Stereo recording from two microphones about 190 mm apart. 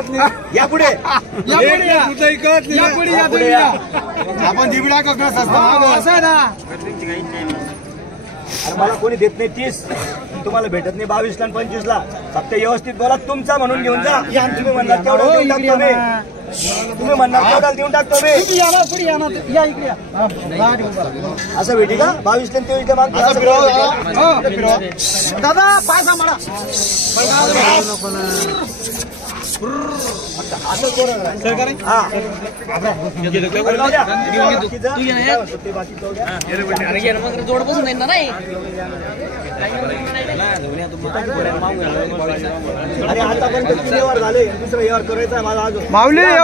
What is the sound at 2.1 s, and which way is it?
A man's voice, 55° right (ahead or behind).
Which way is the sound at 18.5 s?
35° right (ahead or behind).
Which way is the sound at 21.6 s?
20° left (ahead or behind).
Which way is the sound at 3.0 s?
45° right (ahead or behind).